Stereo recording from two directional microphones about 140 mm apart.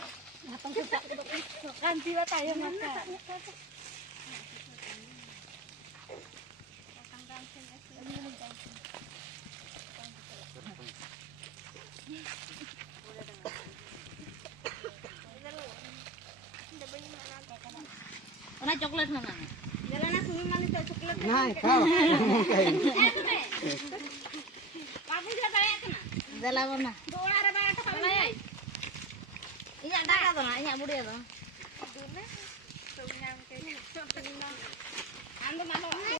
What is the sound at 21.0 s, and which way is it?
Speech, 35° left (ahead or behind).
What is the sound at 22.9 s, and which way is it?
Speech, 55° left (ahead or behind).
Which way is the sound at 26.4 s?
5° left (ahead or behind).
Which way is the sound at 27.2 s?
45° left (ahead or behind).